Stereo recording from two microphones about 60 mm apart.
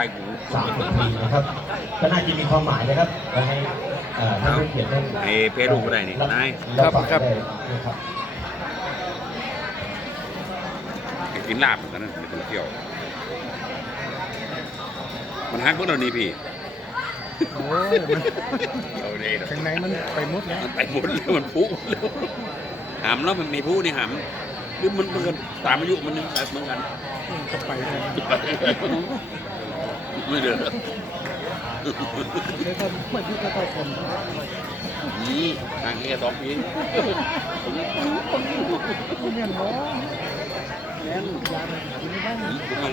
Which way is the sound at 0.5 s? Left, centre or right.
Right.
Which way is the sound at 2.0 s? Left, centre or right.
Right.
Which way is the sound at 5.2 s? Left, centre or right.
Right.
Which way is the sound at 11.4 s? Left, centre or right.
Centre.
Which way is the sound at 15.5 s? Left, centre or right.
Centre.